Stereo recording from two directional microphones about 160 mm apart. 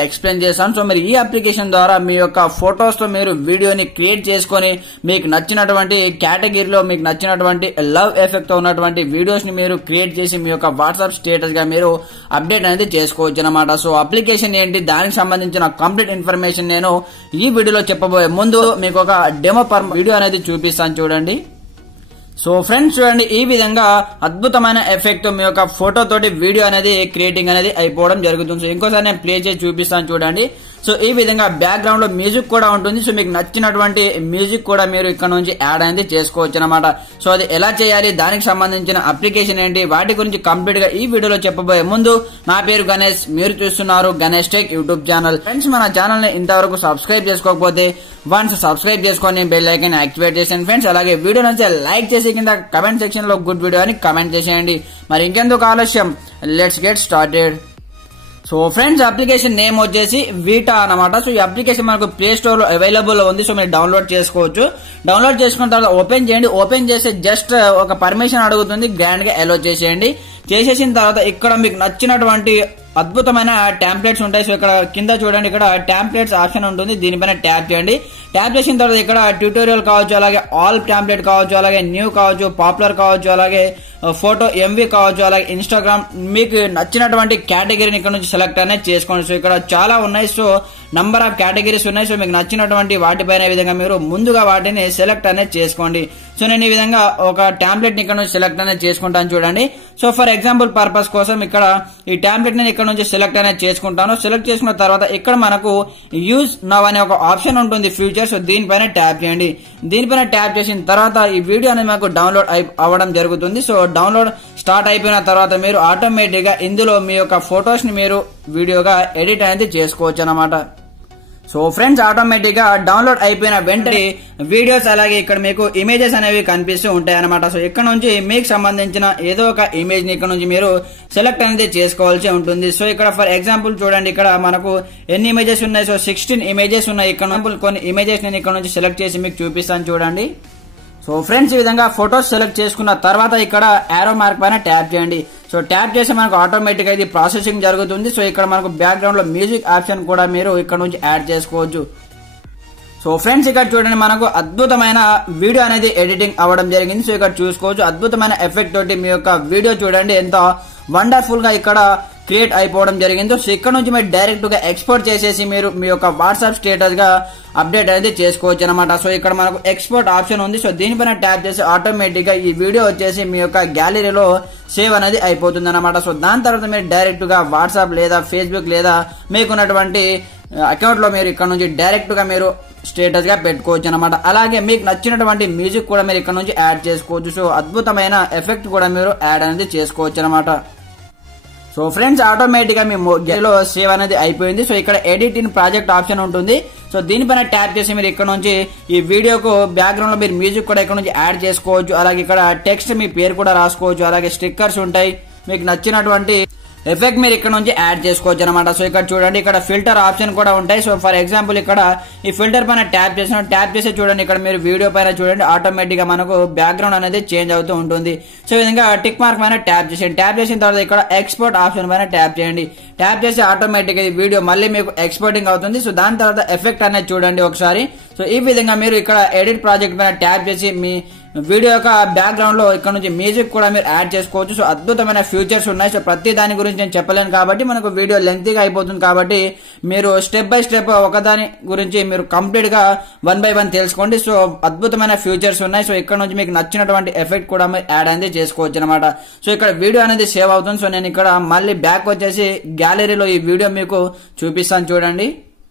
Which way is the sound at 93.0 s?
40° left (ahead or behind).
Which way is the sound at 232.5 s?
30° left (ahead or behind).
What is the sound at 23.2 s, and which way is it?
Speech, 35° left (ahead or behind).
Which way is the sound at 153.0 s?
20° left (ahead or behind).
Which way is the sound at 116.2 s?
40° left (ahead or behind).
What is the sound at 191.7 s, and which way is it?
Speech, 20° left (ahead or behind).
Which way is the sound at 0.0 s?
30° left (ahead or behind).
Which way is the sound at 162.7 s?
25° left (ahead or behind).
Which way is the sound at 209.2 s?
35° left (ahead or behind).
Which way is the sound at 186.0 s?
30° left (ahead or behind).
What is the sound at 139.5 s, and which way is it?
Speech, 30° left (ahead or behind).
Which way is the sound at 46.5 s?
30° left (ahead or behind).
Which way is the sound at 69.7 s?
35° left (ahead or behind).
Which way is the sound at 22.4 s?
30° left (ahead or behind).